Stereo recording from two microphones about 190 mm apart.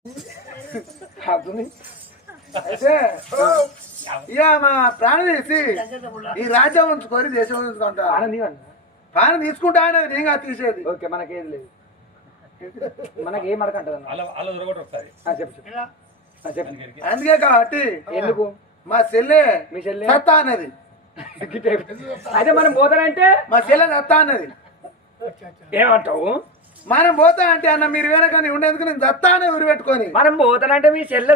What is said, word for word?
అయితే ఇక మా ప్రాణం తీసి ఈ రాజ్యం ఉంచుకొని దేశం ఉంచుకుంటా ప్రాణం తీసుకుంటా అనేది నేను కాదు తీసేది. ఓకే, మనకేది లేదు, మనకి ఏం అడగంటారు అందుకే కాబట్టి ఎందుకు మా చెల్లె మీ చెల్లె సత్తా అన్నది. అయితే మనం పోతానంటే మా చెల్లె సత్తా అన్నది. ఏమంటావు? మనం పోతా అంటే అన్న మీరు వేరే కానీ ఉండేందుకు నేను దత్తా అనేది ఊరి పెట్టుకొని మనం పోతానంటే మీ చెల్లె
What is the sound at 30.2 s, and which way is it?
Speech, 5° right (ahead or behind).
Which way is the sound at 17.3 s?
10° left (ahead or behind).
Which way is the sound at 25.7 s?
10° right (ahead or behind).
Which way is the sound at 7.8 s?
40° left (ahead or behind).